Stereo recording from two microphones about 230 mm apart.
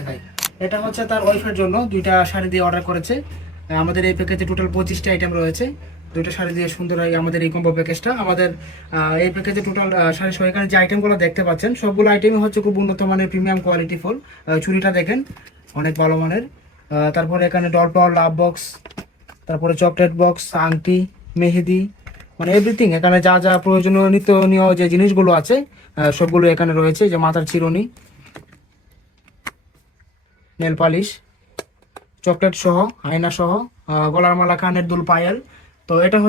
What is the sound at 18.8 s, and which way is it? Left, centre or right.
Beatboxing, centre.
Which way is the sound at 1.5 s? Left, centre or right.
Left.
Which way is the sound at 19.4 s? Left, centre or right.
Left.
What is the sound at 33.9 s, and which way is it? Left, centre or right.
Speech, left.